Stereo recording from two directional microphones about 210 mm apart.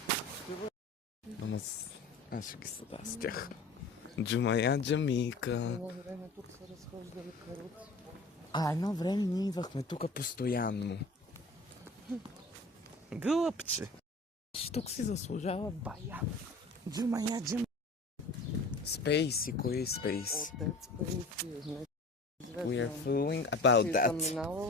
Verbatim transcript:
Acho que Sebastian. Джумая Джамика. А едно време ние идвахме тук постоянно. Гълъбче. Тук си заслужава бая. Джумая Джамика. Спейси, кой е Спейси? We are fooling about that.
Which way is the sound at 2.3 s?
40° left (ahead or behind).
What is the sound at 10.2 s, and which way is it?
Speech, 45° left (ahead or behind).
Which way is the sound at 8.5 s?
15° left (ahead or behind).